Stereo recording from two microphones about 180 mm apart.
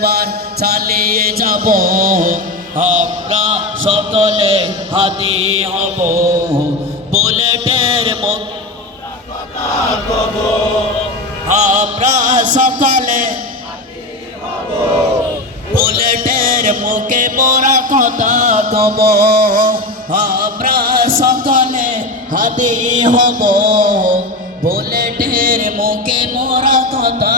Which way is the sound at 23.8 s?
50° right (ahead or behind).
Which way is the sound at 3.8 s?
35° right (ahead or behind).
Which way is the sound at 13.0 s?
45° right (ahead or behind).